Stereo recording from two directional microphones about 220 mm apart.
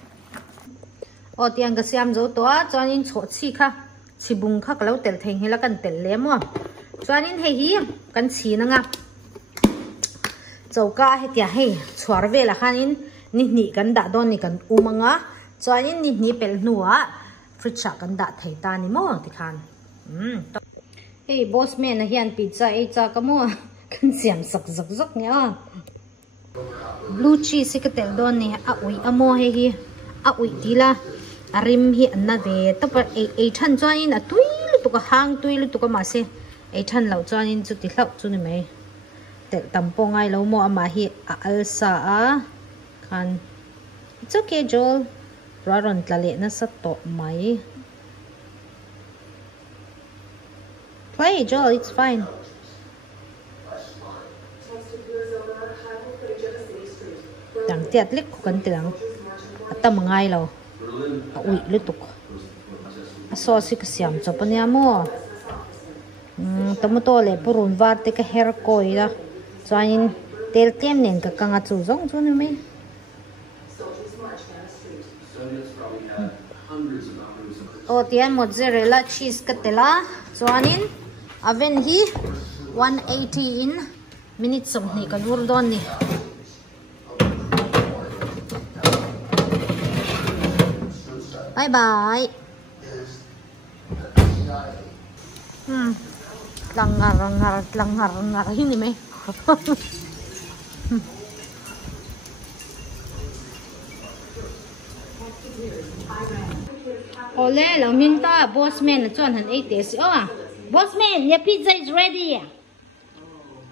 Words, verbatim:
ô tiền cái xem dấu toa cho nên chỗ chi khác chỉ bùng khác lâu tiền thành hay là cần tiền lém mà cho nên hay hi cần chi nữa ngà dầu cá hay tiền hay xóa về là khăn in nít nít cần đã đón nít cần umang á cho nên nít nít bel nua fridge cần đã thấy ta ni mo thì khăn hey boss man là hiện pizza ấy cha cái mo cần xem sặc sặc sặc nhá blue cheese cái tiền đón này à ui amo hay hi à ui tí là arim hi anna ve to par e e than chuan in a tui lu tu ka hang tui lu tu ka ma se e than lo chuan in chu ti hlau chu ni mai tel tampong ai lo mo ama hi a alsa a khan it's okay Joel raron tlale na sa to mai play Joel it's fine tang tiat lek ko kan tilang atam ngai lo ui lutuk sauce ka siam chopania mo tomato le purun var te ka hair koi la chuanin tel tlem nen ka kanga chu zong chu ni me o tian mozzarella cheese ka tela chuanin oven hi one eighty in minutes of ni ka dur don ni bye bye hmm langar langar langar langar ini me ole lo minta boss man chuan han eight days oh boss man your pizza is ready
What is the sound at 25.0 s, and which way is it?
A woman's voice, 45° left (ahead or behind).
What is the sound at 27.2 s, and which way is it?
Speech, centre (ahead or behind).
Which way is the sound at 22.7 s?
45° left (ahead or behind).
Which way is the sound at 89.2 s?
5° left (ahead or behind).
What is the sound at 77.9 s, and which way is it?
A woman's voice, 5° left (ahead or behind).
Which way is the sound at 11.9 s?
15° left (ahead or behind).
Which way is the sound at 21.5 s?
45° left (ahead or behind).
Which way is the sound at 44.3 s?
5° left (ahead or behind).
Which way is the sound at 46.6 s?
30° left (ahead or behind).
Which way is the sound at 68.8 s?
5° left (ahead or behind).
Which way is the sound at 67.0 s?
5° left (ahead or behind).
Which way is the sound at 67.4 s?
25° left (ahead or behind).